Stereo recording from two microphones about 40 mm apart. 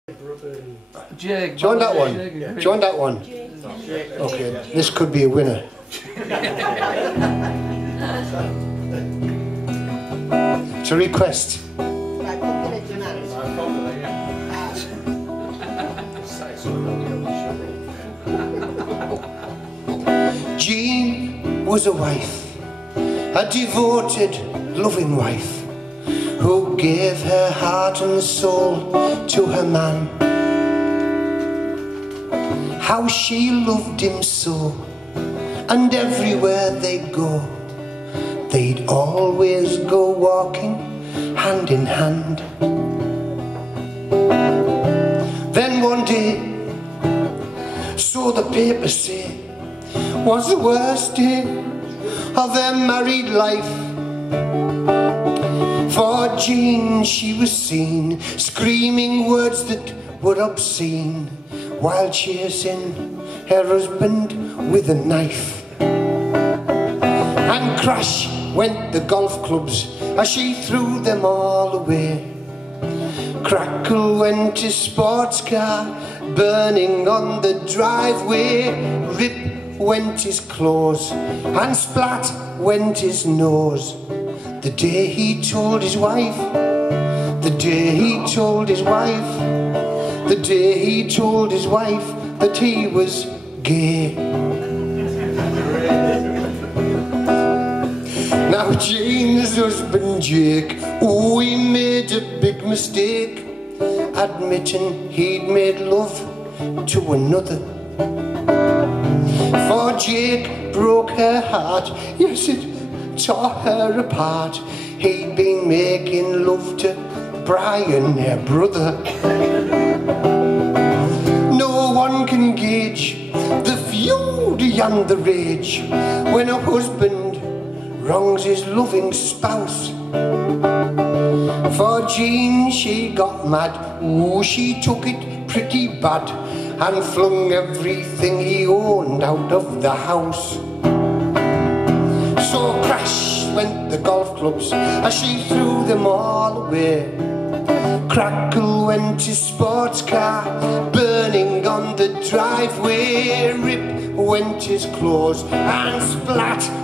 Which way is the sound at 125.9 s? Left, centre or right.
Centre.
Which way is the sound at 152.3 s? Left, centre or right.
Right.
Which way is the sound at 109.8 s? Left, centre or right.
Right.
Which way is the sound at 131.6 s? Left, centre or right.
Right.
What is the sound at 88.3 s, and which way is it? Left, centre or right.
Music, right.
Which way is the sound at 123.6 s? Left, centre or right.
Right.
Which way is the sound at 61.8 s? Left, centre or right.
Centre.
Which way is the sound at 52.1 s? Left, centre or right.
Right.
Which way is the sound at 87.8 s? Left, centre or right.
Centre.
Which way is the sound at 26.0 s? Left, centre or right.
Centre.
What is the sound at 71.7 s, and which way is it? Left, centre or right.
Speech, centre.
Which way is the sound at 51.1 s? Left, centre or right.
Centre.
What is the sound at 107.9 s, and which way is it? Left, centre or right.
Music, centre.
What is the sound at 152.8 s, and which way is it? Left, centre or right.
Music, centre.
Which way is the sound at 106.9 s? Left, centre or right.
Right.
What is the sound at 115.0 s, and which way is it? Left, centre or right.
Music, centre.